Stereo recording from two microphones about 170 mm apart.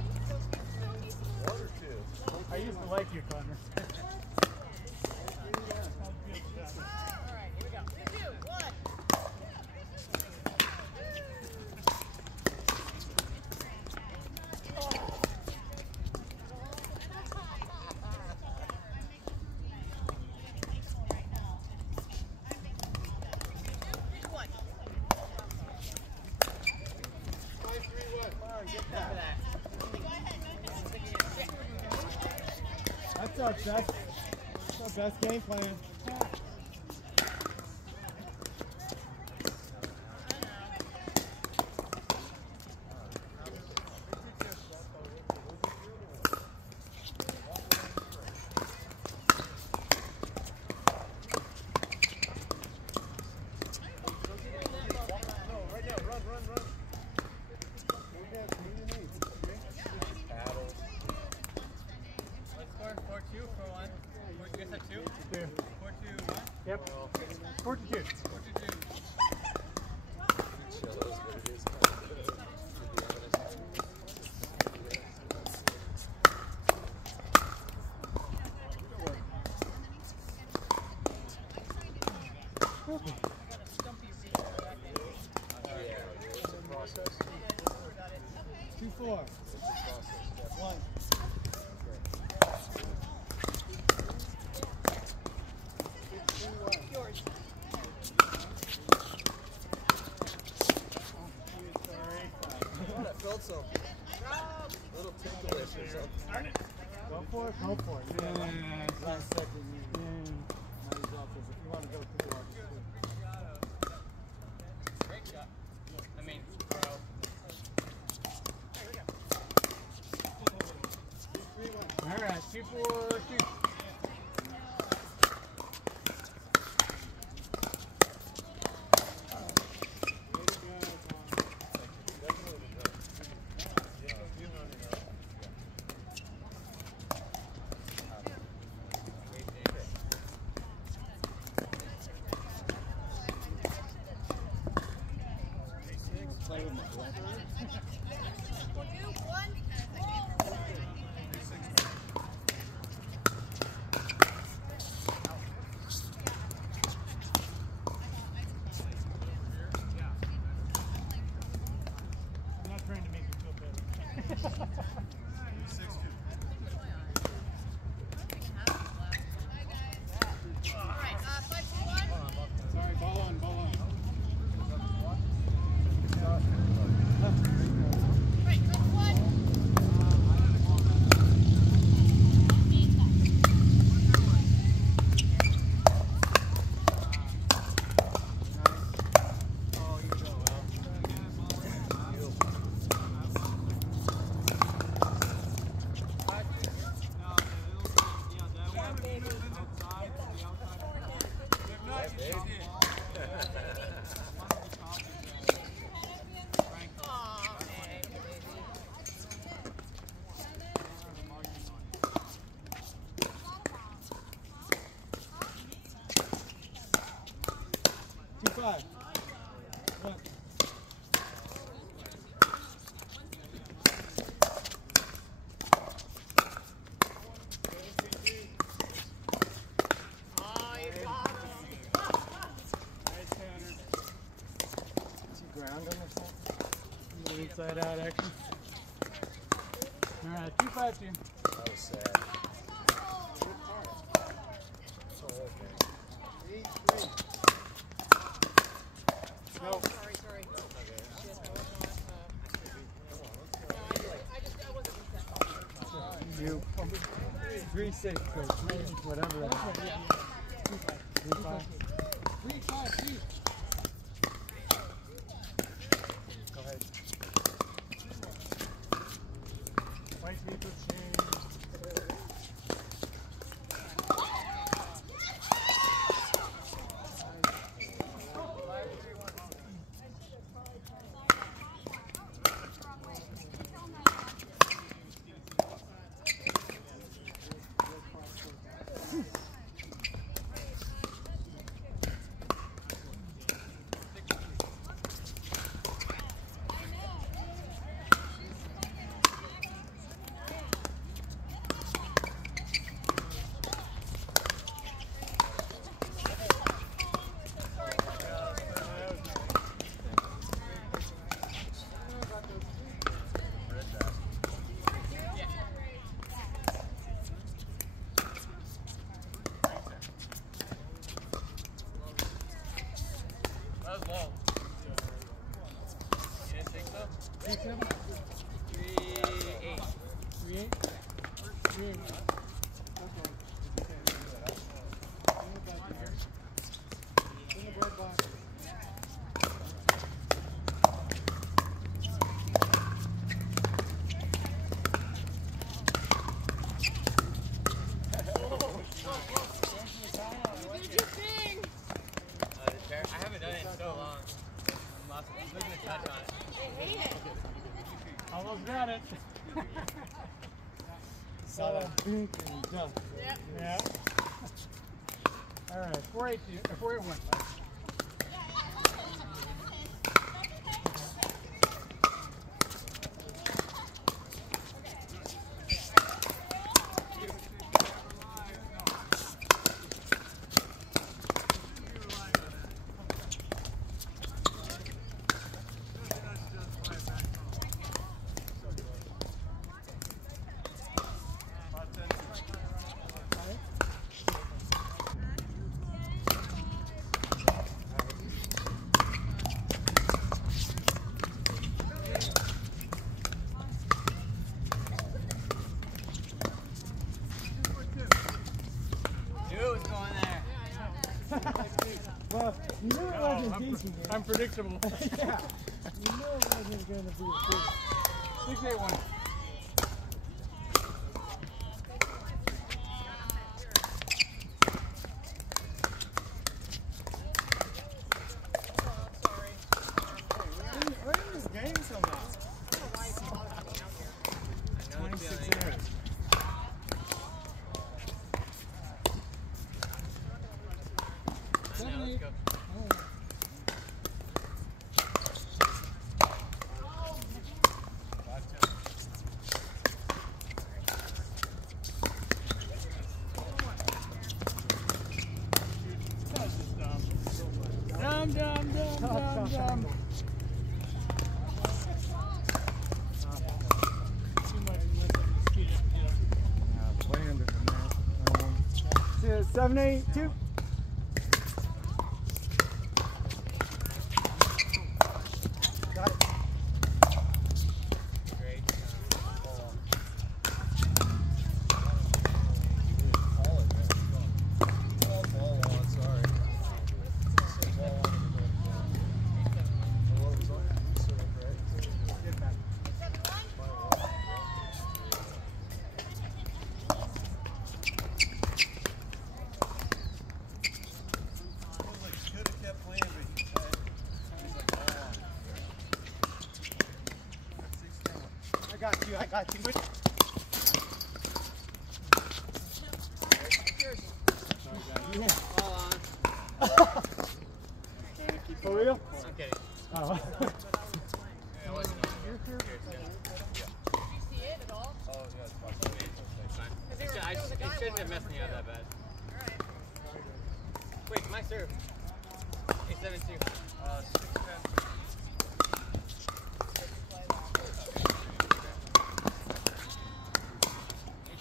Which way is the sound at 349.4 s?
15° left (ahead or behind).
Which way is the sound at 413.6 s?
15° left (ahead or behind).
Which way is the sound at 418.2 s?
30° left (ahead or behind).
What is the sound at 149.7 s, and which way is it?
Vehicle, 40° left (ahead or behind).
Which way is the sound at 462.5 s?
10° left (ahead or behind).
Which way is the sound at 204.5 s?
5° right (ahead or behind).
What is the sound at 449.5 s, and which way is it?
Chopping, 5° left (ahead or behind).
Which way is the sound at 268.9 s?
10° left (ahead or behind).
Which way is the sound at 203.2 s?
20° left (ahead or behind).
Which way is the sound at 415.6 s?
50° left (ahead or behind).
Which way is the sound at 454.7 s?
45° left (ahead or behind).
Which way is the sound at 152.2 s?
30° left (ahead or behind).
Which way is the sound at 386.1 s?
20° right (ahead or behind).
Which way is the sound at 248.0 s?
45° left (ahead or behind).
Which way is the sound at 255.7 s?
30° left (ahead or behind).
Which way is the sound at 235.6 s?
20° left (ahead or behind).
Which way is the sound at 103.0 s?
20° left (ahead or behind).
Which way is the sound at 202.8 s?
35° left (ahead or behind).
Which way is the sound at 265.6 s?
20° left (ahead or behind).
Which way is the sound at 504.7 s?
10° right (ahead or behind).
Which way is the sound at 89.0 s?
45° left (ahead or behind).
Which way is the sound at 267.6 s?
10° right (ahead or behind).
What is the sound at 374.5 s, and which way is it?
Run, 10° left (ahead or behind).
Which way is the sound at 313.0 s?
30° left (ahead or behind).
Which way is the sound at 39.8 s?
15° left (ahead or behind).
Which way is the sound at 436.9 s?
10° left (ahead or behind).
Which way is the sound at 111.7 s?
15° left (ahead or behind).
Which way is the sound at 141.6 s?
15° right (ahead or behind).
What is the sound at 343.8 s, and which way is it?
Run, 10° left (ahead or behind).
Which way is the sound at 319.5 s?
Centre (ahead or behind).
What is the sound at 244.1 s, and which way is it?
Chop, 5° right (ahead or behind).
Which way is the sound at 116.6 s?
45° left (ahead or behind).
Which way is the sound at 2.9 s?
Centre (ahead or behind).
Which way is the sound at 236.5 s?
45° left (ahead or behind).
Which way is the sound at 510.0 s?
30° left (ahead or behind).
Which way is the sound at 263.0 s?
30° left (ahead or behind).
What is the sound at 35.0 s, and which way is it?
Speech, 40° left (ahead or behind).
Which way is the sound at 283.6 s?
15° right (ahead or behind).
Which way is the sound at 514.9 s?
10° left (ahead or behind).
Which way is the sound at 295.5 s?
40° left (ahead or behind).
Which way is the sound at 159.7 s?
20° left (ahead or behind).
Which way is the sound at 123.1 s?
10° right (ahead or behind).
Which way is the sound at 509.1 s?
5° left (ahead or behind).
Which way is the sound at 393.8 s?
10° right (ahead or behind).